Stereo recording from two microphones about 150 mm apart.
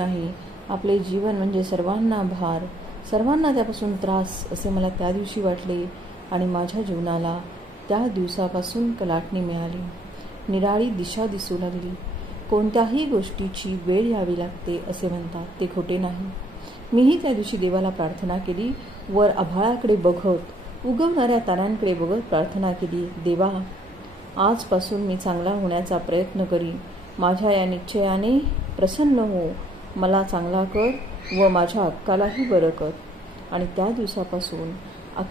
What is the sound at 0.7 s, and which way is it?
A woman's voice, 35° right (ahead or behind).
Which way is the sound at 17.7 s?
35° right (ahead or behind).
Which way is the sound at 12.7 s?
35° right (ahead or behind).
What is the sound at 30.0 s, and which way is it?
A woman's voice, 35° right (ahead or behind).